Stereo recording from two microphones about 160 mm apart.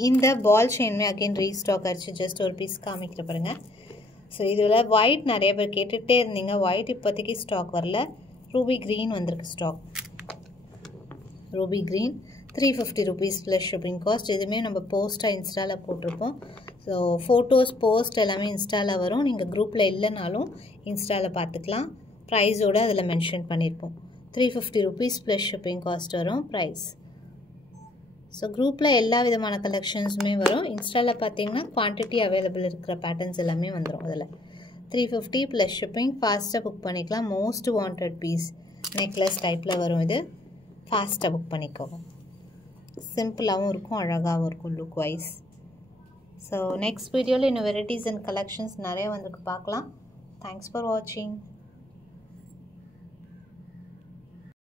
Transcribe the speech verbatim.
இந்த பால் செயினுமே again restock ஆச்சு. Just ஒரு பீஸ் காமிக்கிற பாருங்க. ஸோ இதில் ஒயிட் நிறைய பேர் கேட்டுகிட்டே இருந்தீங்க. ஒயிட் இப்போதைக்கு ஸ்டாக் வரல. ரூபி க்ரீன் வந்திருக்கு stock. Ruby green three fifty rupees plus shipping cost. இதுவுமே நம்ம போஸ்ட்டாக இன்ஸ்டாவில் போட்டிருப்போம். ஸோ ஃபோட்டோஸ் போஸ்ட் எல்லாமே இன்ஸ்டாவில் வரும். நீங்கள் குரூப்பில் இல்லைனாலும் இன்ஸ்டாவில் பார்த்துக்கலாம். ப்ரைஸோடு அதில் மென்ஷன் பண்ணியிருப்போம். Three fifty rupees plus shipping cost வரும் ப்ரைஸ். ஸோ குரூப்பில் எல்லா விதமான கலெக்ஷன்ஸுமே வரும். இன்ஸ்டாவில் பார்த்தீங்கன்னா குவான்டிட்டி அவைலபிள் இருக்கிற பேட்டர்ன்ஸ் எல்லாமே வந்துடும். அதில் த்ரீ ஃபிஃப்டி ப்ளஸ் ஷிப்பிங். ஃபாஸ்ட்டாக புக் பண்ணிக்கலாம். மோஸ்ட் வாண்டட் பீஸ் நெக்லஸ் டைப்பில் வரும். இது ஃபாஸ்ட்டாக புக் பண்ணிக்கோங்க. சிம்பிளாகவும் இருக்கும், அழகாகவும் இருக்கும் லுக் வைஸ். ஸோ நெக்ஸ்ட் வீடியோவில் இன்னும் வெரைட்டிஸ் அண்ட் கலெக்ஷன்ஸ் நிறைய வந்துருக்கு பார்க்கலாம். தேங்க்ஸ் ஃபார் வாட்சிங்.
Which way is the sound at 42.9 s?
25° left (ahead or behind).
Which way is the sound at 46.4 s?
15° left (ahead or behind).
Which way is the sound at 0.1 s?
15° left (ahead or behind).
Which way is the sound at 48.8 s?
15° left (ahead or behind).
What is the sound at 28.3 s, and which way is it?
A woman's voice, 25° left (ahead or behind).